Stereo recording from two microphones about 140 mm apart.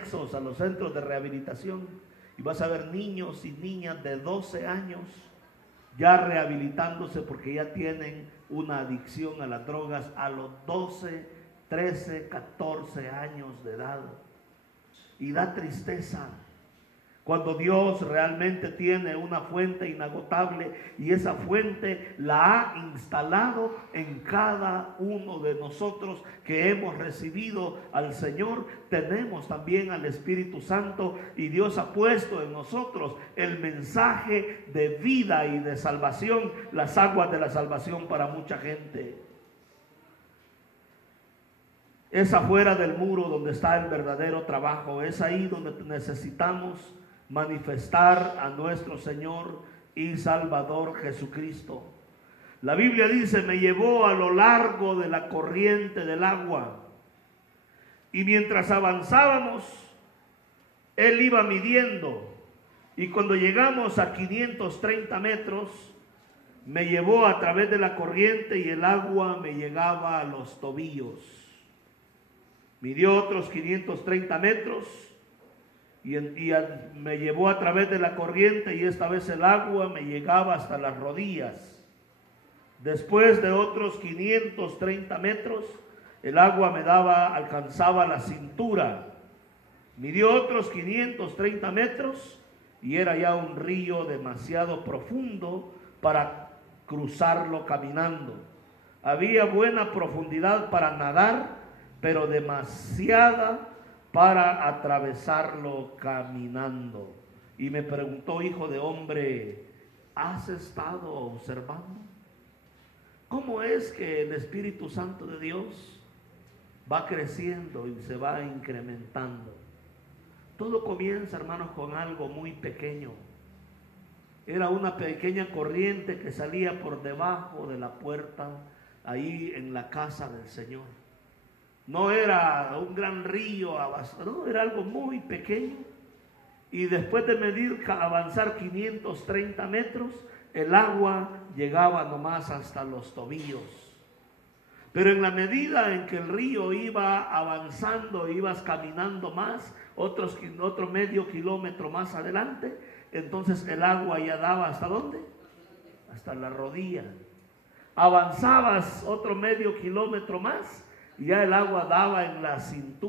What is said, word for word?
a los centros de rehabilitación y vas a ver niños y niñas de doce años ya rehabilitándose porque ya tienen una adicción a las drogas a los doce, trece, catorce años de edad. Y da tristeza cuando Dios realmente tiene una fuente inagotable y esa fuente la ha instalado en cada uno de nosotros que hemos recibido al Señor. Tenemos también al Espíritu Santo y Dios ha puesto en nosotros el mensaje de vida y de salvación, las aguas de la salvación para mucha gente. Es afuera del muro donde está el verdadero trabajo, es ahí donde necesitamos manifestar a nuestro Señor y Salvador Jesucristo. La Biblia dice: me llevó a lo largo de la corriente del agua, y mientras avanzábamos Él iba midiendo, y cuando llegamos a quinientos treinta metros me llevó a través de la corriente y el agua me llegaba a los tobillos. Midió otros quinientos treinta metros y, y a, me llevó a través de la corriente y esta vez el agua me llegaba hasta las rodillas. Después de otros quinientos treinta metros, el agua me daba, alcanzaba la cintura. Midió otros quinientos treinta metros y era ya un río demasiado profundo para cruzarlo caminando. Había buena profundidad para nadar, pero demasiada para atravesarlo caminando. Y me preguntó: hijo de hombre, ¿has estado observando cómo es que el Espíritu Santo de Dios va creciendo y se va incrementando? Todo comienza, hermanos, con algo muy pequeño. Era una pequeña corriente que salía por debajo de la puerta, ahí en la casa del Señor. No era un gran río, no, era algo muy pequeño. Y después de medir, avanzar quinientos treinta metros, el agua llegaba nomás hasta los tobillos. Pero en la medida en que el río iba avanzando, ibas caminando más, otros, otro medio kilómetro más adelante, entonces el agua ya daba ¿hasta dónde? Hasta la rodilla. Avanzabas otro medio kilómetro más y ya el agua daba en la cintura.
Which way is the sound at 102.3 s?
30° right (ahead or behind).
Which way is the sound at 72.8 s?
35° right (ahead or behind).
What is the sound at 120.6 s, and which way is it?
Speech, 40° right (ahead or behind).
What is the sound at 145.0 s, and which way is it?
A man's voice, 35° right (ahead or behind).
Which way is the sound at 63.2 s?
35° right (ahead or behind).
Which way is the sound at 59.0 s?
30° right (ahead or behind).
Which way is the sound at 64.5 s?
45° right (ahead or behind).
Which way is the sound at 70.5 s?
45° right (ahead or behind).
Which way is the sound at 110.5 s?
35° right (ahead or behind).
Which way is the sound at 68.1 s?
25° right (ahead or behind).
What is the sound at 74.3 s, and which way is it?
A man's voice, 30° right (ahead or behind).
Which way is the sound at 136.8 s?
40° right (ahead or behind).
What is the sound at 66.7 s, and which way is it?
A man's voice, 40° right (ahead or behind).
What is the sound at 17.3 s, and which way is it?
A man's voice, 30° right (ahead or behind).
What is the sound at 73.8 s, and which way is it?
A man's voice, 45° right (ahead or behind).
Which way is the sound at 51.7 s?
50° right (ahead or behind).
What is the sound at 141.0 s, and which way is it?
A man's voice, 40° right (ahead or behind).